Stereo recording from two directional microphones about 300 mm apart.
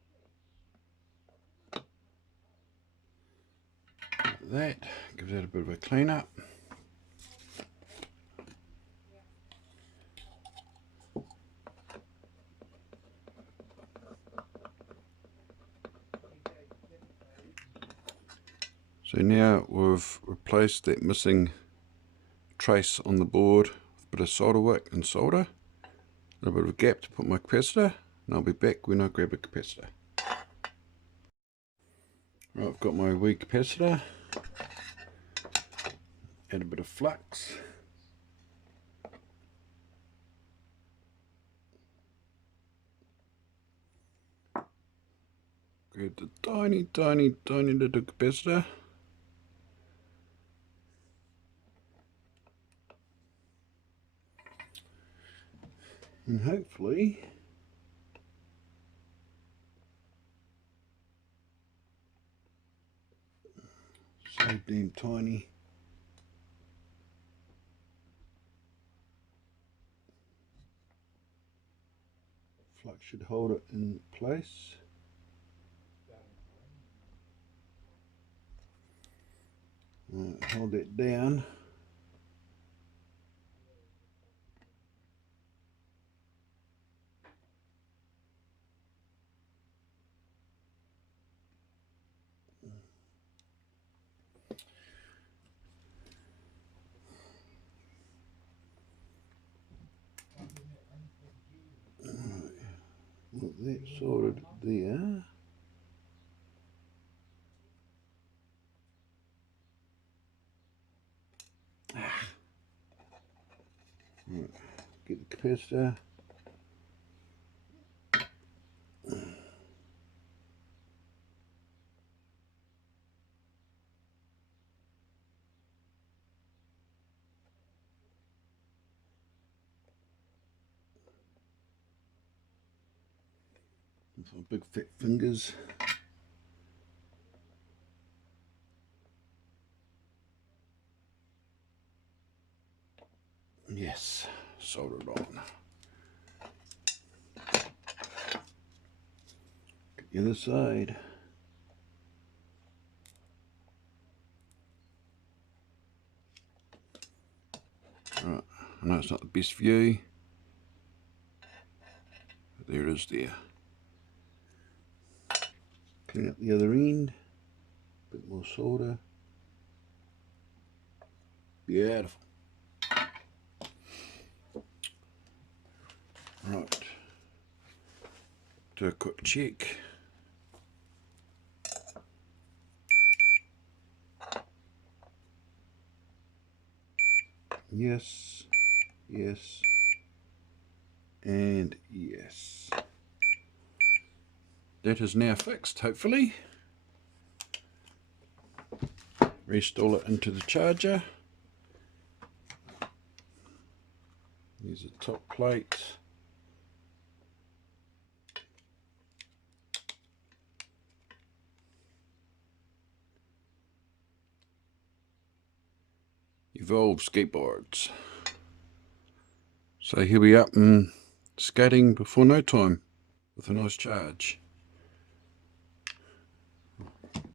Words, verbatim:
That gives it a bit of a clean up. So now we've replaced that missing trace on the board with a bit of solder wick and solder, a little bit of a gap to put my capacitor, and I'll be back when I grab a capacitor. Right, I've got my wee capacitor, add a bit of flux, grab the tiny tiny tiny little capacitor, and hopefully so damn tiny. Flux should hold it in place. Right, hold that down. Look, that's sorted there. Ah. Right. Get the capacitor. Some big fat fingers. Yes, soldered on. Get the other side. Right, I know it's not the best view, but there it is there. Clean up the other end, a bit more solder. Beautiful. Right, do a quick check. Yes, yes, and yes. That is now fixed, hopefully. Reinstall it into the charger. There's a top plate. Evolve skateboards. So he'll be up and skating before no time with a nice charge.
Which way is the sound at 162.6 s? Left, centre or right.
Right.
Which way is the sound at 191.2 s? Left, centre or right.
Right.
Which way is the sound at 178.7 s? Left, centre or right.
Right.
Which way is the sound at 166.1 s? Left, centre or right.
Right.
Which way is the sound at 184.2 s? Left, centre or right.
Centre.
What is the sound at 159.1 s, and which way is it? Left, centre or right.
Speech, right.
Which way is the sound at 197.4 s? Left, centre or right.
Right.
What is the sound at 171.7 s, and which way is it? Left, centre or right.
Speech, right.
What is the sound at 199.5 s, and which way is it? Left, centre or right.
Speech, right.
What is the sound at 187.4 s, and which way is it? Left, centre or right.
Smoke detector, centre.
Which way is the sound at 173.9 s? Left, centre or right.
Right.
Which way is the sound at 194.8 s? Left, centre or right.
Right.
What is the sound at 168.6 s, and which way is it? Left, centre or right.
Speech, centre.